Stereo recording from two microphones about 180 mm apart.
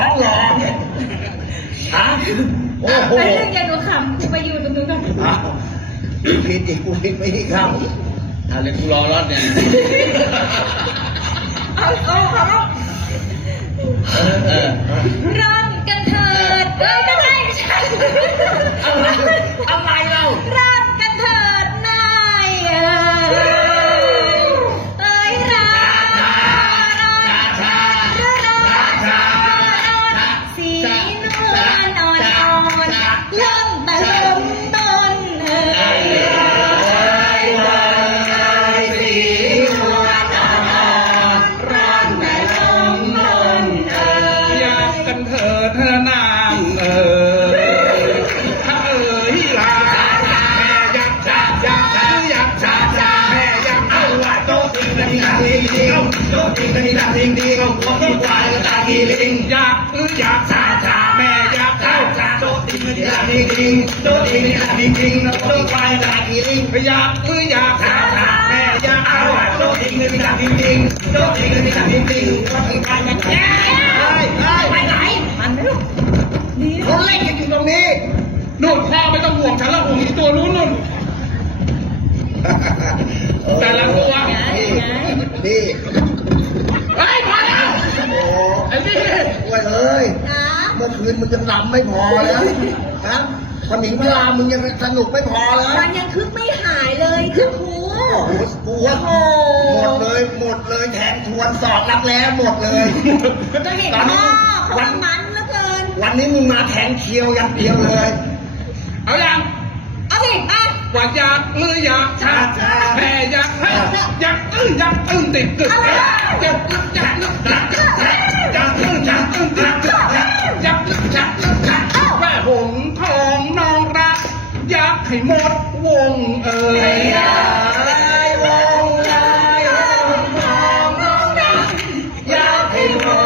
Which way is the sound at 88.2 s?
60° right (ahead or behind).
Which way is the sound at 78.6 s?
65° right (ahead or behind).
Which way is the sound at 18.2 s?
60° right (ahead or behind).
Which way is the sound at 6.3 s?
60° right (ahead or behind).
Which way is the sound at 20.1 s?
60° right (ahead or behind).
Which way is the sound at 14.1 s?
60° right (ahead or behind).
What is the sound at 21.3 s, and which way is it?
Music, 55° right (ahead or behind).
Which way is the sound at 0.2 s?
65° right (ahead or behind).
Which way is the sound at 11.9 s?
65° right (ahead or behind).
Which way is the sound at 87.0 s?
60° right (ahead or behind).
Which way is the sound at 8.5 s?
60° right (ahead or behind).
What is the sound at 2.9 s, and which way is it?
Speech, 60° right (ahead or behind).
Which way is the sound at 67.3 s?
65° right (ahead or behind).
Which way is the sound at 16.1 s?
55° right (ahead or behind).